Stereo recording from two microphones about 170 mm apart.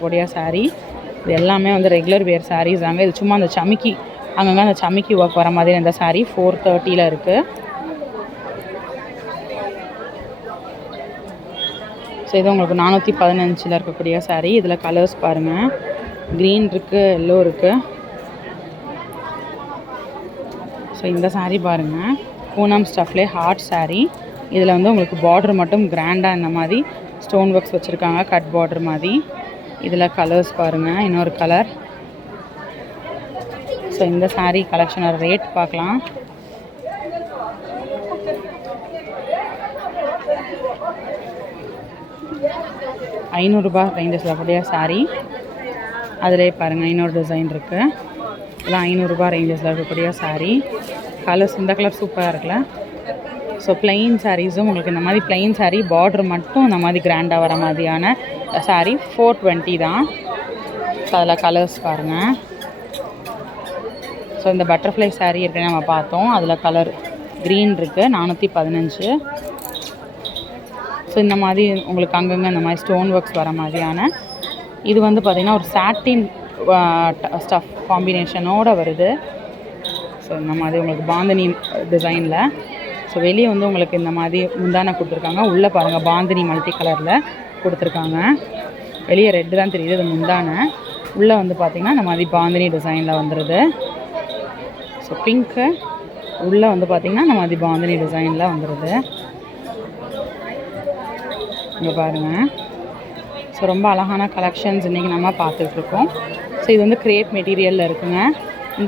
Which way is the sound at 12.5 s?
5° right (ahead or behind).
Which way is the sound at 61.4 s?
5° right (ahead or behind).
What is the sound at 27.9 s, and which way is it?
Speech, 10° right (ahead or behind).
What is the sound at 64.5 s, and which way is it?
Speech, 5° right (ahead or behind).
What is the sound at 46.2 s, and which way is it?
Speech, 10° right (ahead or behind).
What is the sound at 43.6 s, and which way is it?
Speech, 15° right (ahead or behind).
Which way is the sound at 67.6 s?
5° right (ahead or behind).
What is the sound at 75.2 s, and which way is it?
Speech, 10° right (ahead or behind).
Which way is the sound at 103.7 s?
15° right (ahead or behind).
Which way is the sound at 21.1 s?
15° right (ahead or behind).